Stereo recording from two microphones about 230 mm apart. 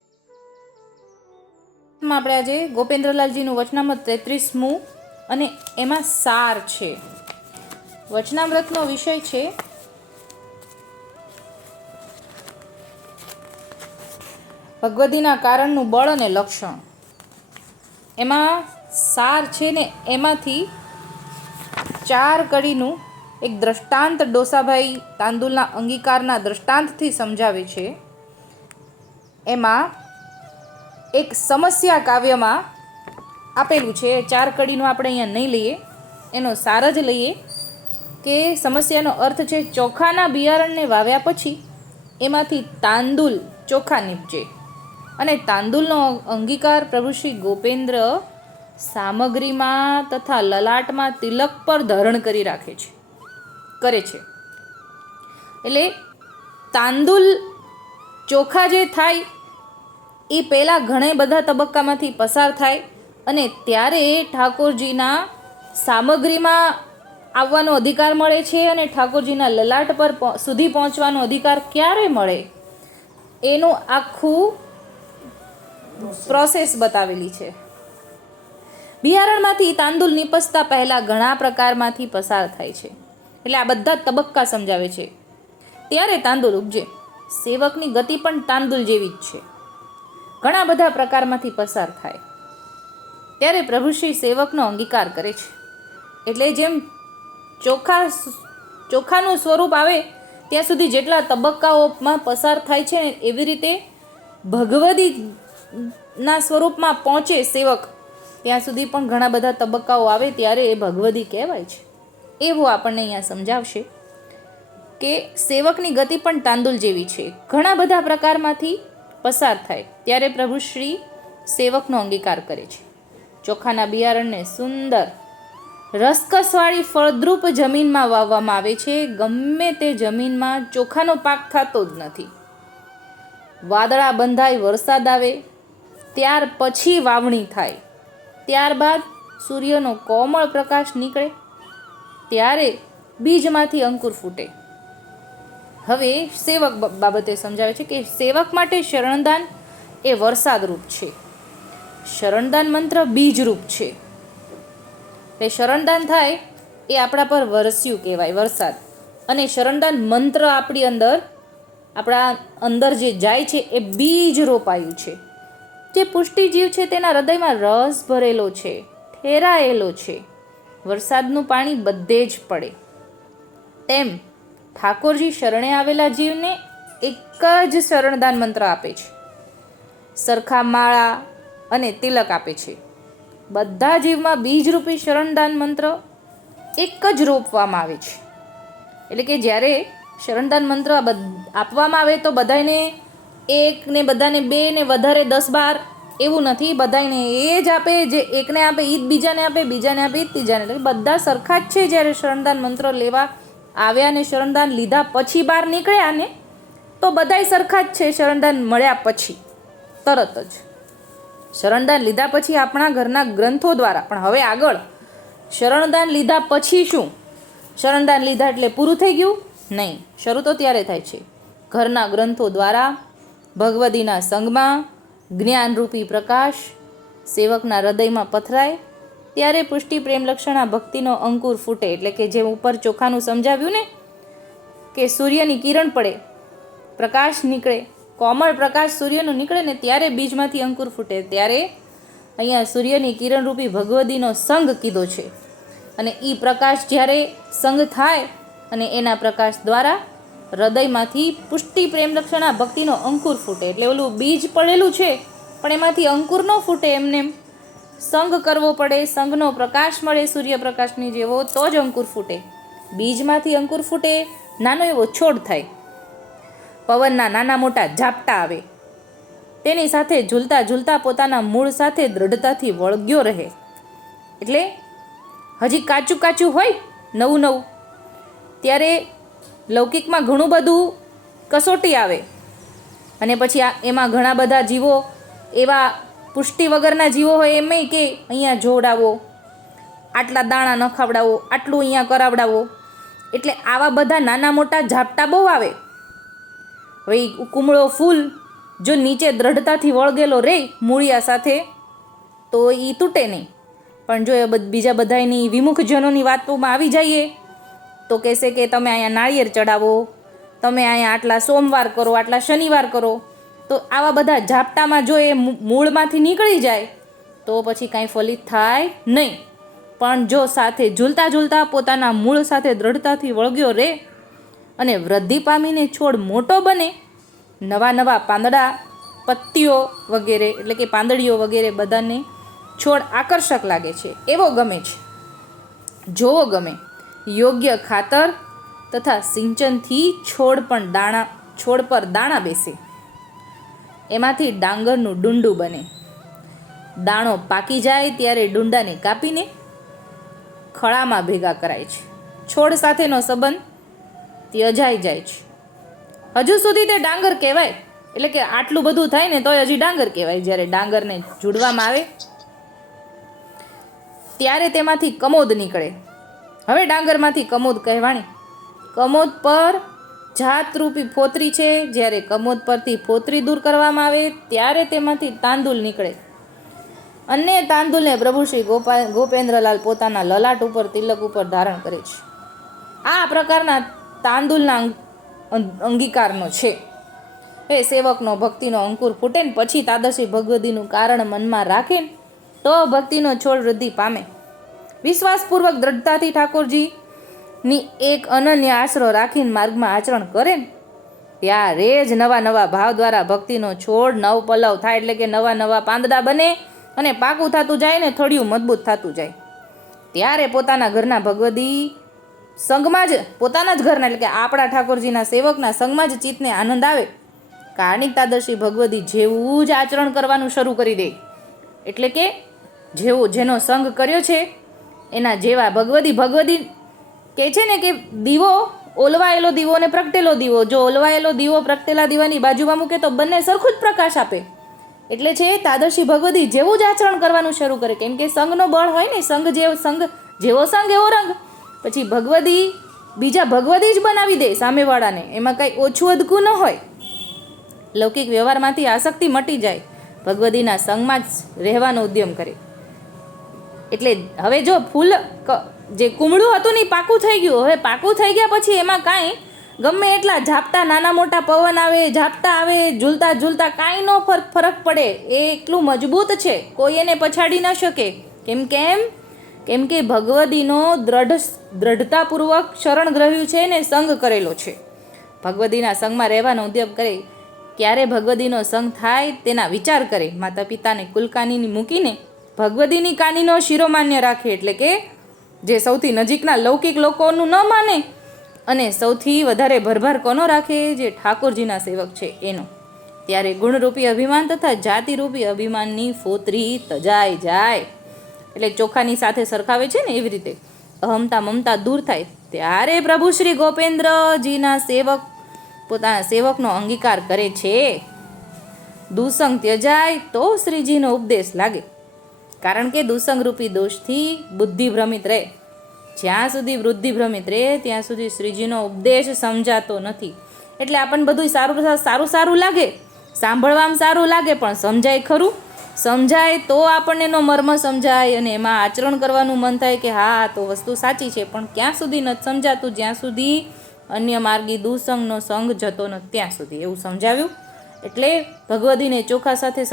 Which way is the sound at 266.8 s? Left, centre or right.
Centre.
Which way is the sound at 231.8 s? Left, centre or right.
Centre.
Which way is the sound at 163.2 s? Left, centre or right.
Centre.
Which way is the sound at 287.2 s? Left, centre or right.
Centre.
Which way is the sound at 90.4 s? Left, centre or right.
Centre.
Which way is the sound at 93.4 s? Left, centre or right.
Centre.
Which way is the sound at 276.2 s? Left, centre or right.
Centre.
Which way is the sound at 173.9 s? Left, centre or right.
Centre.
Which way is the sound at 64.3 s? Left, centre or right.
Centre.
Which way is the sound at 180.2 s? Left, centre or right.
Centre.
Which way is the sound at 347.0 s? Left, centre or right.
Centre.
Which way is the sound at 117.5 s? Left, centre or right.
Centre.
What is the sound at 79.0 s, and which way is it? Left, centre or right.
A woman's voice, centre.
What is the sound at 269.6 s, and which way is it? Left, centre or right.
A woman's voice, centre.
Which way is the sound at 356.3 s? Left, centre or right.
Centre.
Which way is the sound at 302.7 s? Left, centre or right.
Left.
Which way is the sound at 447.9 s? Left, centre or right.
Centre.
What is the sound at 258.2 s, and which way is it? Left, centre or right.
A woman's voice, centre.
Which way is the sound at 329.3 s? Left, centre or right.
Centre.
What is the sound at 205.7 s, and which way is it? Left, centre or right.
A woman's voice, centre.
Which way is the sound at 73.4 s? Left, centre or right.
Centre.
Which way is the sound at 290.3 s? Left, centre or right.
Centre.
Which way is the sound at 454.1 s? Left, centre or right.
Centre.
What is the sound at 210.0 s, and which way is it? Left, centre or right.
A woman's voice, centre.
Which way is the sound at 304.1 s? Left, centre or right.
Centre.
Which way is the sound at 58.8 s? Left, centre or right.
Centre.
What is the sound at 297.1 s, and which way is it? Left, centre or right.
A woman's voice, centre.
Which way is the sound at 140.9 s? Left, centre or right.
Centre.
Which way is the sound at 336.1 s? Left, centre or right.
Centre.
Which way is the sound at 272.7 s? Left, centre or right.
Centre.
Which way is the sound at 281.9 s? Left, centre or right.
Centre.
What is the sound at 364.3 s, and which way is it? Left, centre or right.
A woman's voice, centre.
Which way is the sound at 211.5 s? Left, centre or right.
Centre.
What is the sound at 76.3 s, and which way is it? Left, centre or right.
A woman's voice, centre.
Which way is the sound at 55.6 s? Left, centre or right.
Centre.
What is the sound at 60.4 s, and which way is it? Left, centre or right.
A woman's voice, centre.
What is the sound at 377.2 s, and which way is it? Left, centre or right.
A woman's voice, centre.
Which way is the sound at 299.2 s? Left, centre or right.
Centre.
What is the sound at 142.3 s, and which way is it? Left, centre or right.
A woman's voice, centre.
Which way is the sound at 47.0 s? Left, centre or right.
Centre.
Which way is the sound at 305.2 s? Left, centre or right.
Centre.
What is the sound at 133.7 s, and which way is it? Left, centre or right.
A woman's voice, centre.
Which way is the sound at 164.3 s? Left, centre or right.
Centre.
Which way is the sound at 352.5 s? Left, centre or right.
Centre.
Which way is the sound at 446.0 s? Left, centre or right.
Centre.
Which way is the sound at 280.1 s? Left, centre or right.
Centre.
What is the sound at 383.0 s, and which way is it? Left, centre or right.
A woman's voice, centre.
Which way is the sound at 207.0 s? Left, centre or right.
Centre.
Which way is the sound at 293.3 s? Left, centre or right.
Centre.